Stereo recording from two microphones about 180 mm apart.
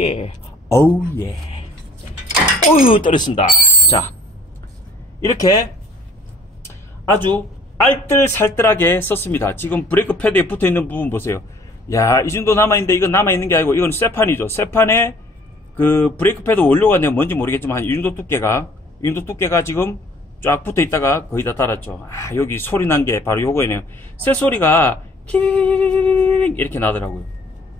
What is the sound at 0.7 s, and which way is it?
Speech, 15° left (ahead or behind).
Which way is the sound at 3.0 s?
25° left (ahead or behind).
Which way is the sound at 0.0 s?
35° left (ahead or behind).